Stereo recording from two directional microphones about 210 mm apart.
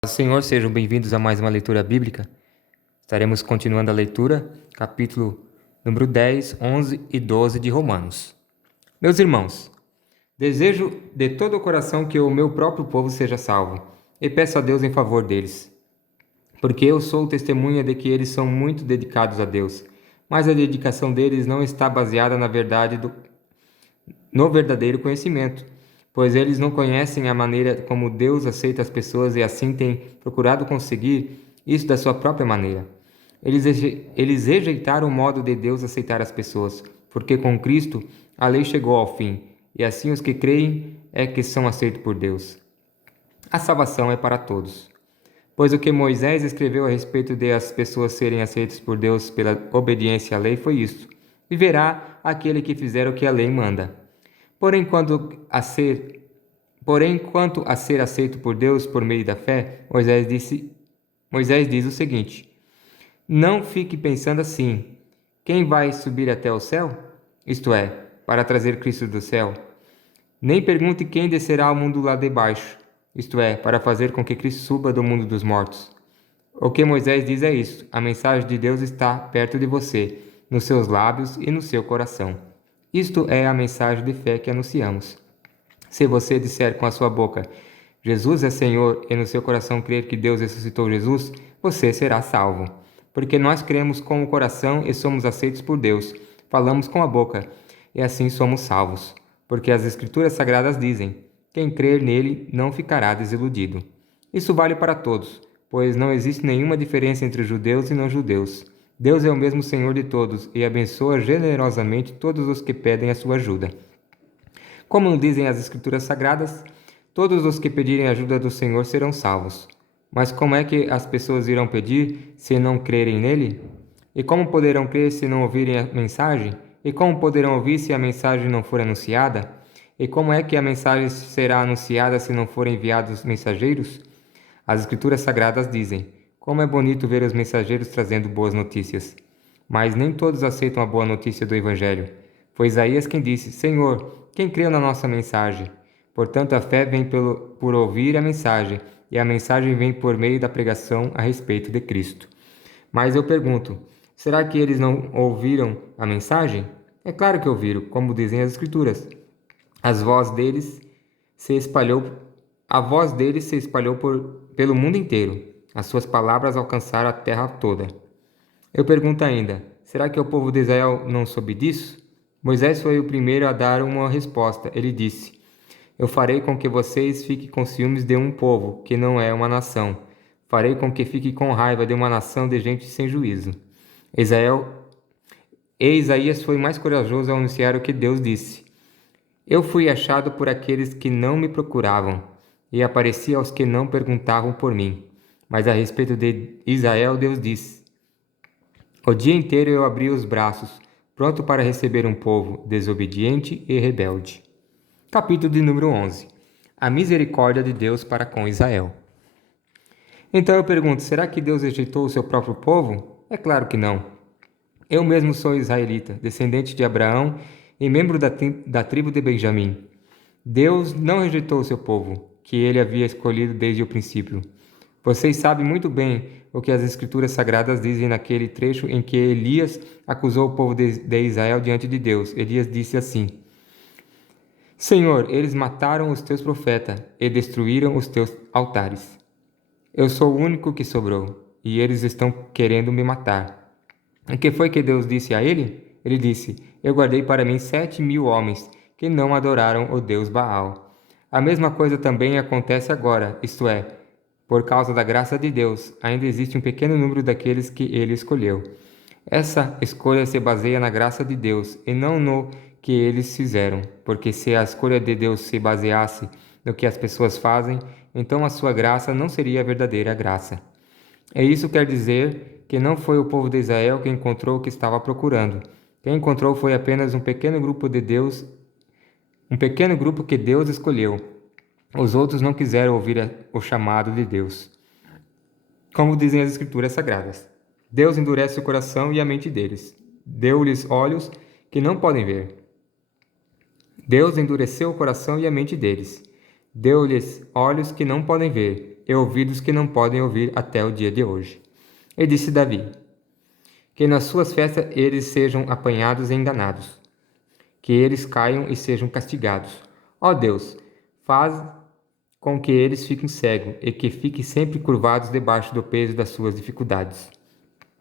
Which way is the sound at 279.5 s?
30° left (ahead or behind).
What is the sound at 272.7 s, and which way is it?
Speech, 30° left (ahead or behind).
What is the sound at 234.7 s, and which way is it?
Speech, 30° left (ahead or behind).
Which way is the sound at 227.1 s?
30° left (ahead or behind).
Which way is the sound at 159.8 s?
30° left (ahead or behind).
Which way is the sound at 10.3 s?
30° left (ahead or behind).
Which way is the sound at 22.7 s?
30° left (ahead or behind).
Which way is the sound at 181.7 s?
30° left (ahead or behind).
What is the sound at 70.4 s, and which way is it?
Speech, 30° left (ahead or behind).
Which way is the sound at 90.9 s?
30° left (ahead or behind).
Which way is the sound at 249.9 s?
30° left (ahead or behind).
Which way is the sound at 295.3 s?
30° left (ahead or behind).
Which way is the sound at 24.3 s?
30° left (ahead or behind).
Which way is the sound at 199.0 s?
30° left (ahead or behind).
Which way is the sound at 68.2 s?
30° left (ahead or behind).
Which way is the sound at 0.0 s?
20° left (ahead or behind).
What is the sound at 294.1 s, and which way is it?
Speech, 30° left (ahead or behind).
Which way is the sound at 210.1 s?
30° left (ahead or behind).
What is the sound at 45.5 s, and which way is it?
A man's voice, 30° left (ahead or behind).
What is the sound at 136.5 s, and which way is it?
A man's voice, 30° left (ahead or behind).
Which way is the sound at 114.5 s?
30° left (ahead or behind).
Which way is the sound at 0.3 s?
40° left (ahead or behind).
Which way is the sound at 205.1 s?
35° left (ahead or behind).